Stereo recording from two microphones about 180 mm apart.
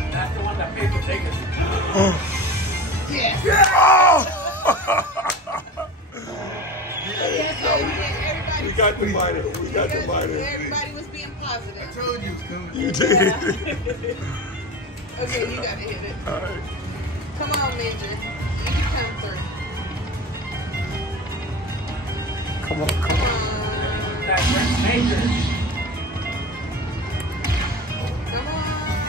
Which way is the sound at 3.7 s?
10° left (ahead or behind).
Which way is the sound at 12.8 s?
20° left (ahead or behind).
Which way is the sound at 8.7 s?
40° left (ahead or behind).